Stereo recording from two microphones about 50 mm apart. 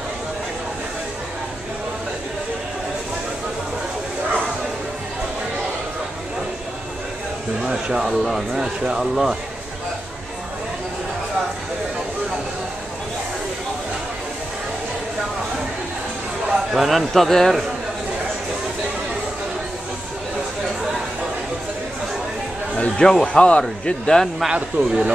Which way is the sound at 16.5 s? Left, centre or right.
Centre.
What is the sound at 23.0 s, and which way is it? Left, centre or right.
Speech, centre.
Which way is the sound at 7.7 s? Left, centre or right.
Centre.